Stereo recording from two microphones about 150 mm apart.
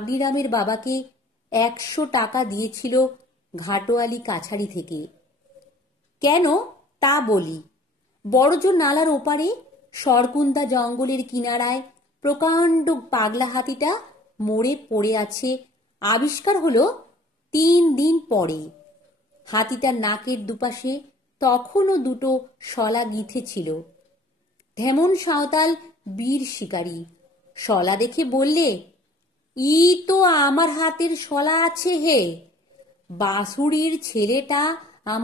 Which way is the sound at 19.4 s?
25° left (ahead or behind).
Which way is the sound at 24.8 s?
25° left (ahead or behind).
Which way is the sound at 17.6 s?
25° left (ahead or behind).